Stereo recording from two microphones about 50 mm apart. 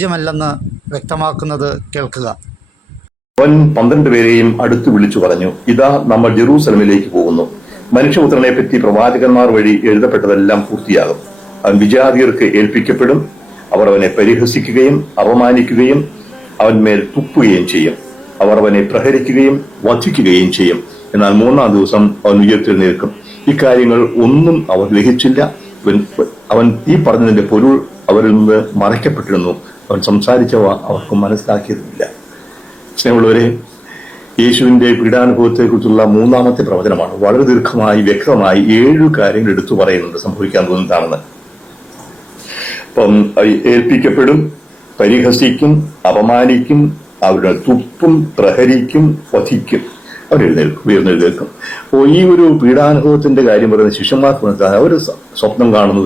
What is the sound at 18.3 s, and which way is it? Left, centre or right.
A man's voice, centre.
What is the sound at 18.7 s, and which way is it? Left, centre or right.
Speech, left.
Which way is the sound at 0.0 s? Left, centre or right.
Right.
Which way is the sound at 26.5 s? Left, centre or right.
Centre.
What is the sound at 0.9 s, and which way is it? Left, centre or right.
Speech, right.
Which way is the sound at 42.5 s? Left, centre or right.
Left.